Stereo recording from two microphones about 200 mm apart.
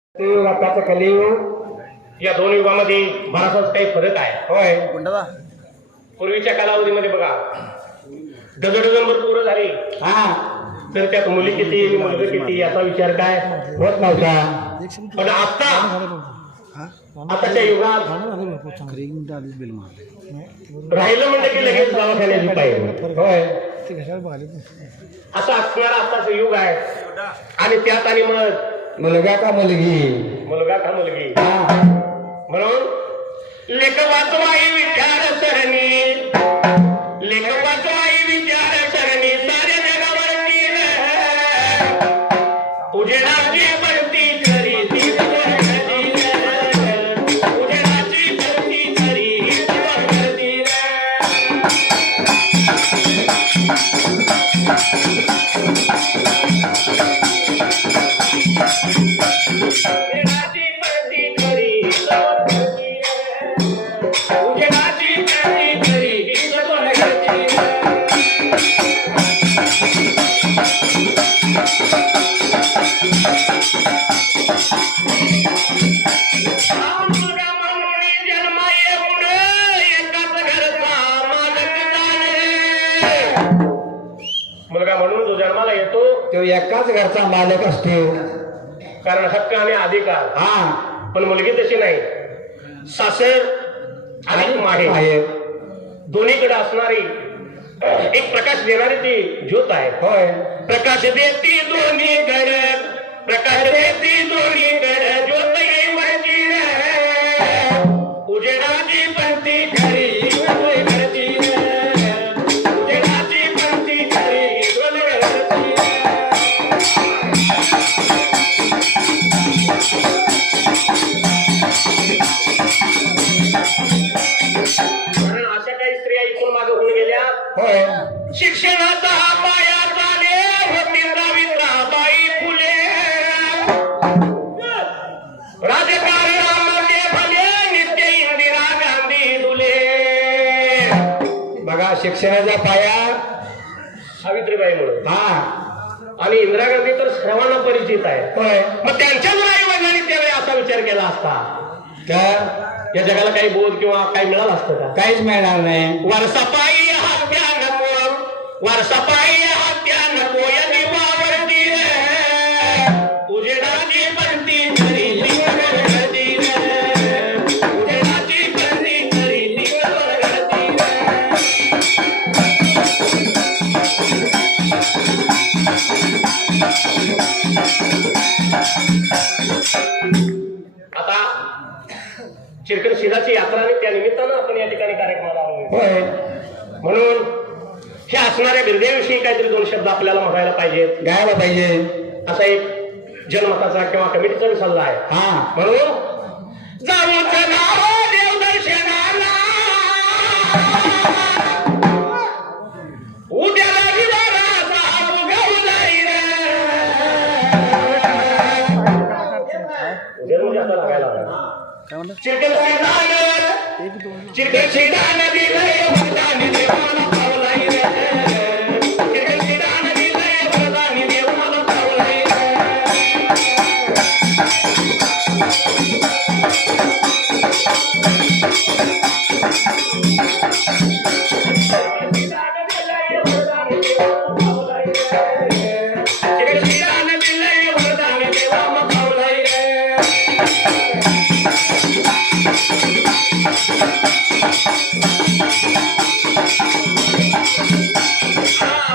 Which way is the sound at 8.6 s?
55° right (ahead or behind).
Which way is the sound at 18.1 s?
30° right (ahead or behind).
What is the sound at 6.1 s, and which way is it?
A man's voice, 55° right (ahead or behind).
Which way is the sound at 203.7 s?
55° right (ahead or behind).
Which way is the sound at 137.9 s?
55° right (ahead or behind).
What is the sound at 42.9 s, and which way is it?
Music, 55° right (ahead or behind).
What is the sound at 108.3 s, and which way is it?
Music, 55° right (ahead or behind).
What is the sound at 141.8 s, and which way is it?
A man's voice, 55° right (ahead or behind).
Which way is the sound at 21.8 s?
50° right (ahead or behind).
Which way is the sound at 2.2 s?
45° right (ahead or behind).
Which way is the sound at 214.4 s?
55° right (ahead or behind).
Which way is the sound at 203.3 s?
55° right (ahead or behind).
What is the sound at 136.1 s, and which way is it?
Music, 55° right (ahead or behind).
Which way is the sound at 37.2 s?
55° right (ahead or behind).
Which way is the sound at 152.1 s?
55° right (ahead or behind).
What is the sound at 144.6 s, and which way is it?
A man's voice, 55° right (ahead or behind).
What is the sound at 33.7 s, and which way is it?
A man's voice, 55° right (ahead or behind).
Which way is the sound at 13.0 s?
45° right (ahead or behind).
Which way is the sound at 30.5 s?
15° right (ahead or behind).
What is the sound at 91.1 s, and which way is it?
A man's voice, 55° right (ahead or behind).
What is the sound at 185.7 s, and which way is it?
A man's voice, 55° right (ahead or behind).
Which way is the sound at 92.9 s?
55° right (ahead or behind).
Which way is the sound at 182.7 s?
55° right (ahead or behind).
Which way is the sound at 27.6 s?
55° right (ahead or behind).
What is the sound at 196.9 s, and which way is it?
Music, 55° right (ahead or behind).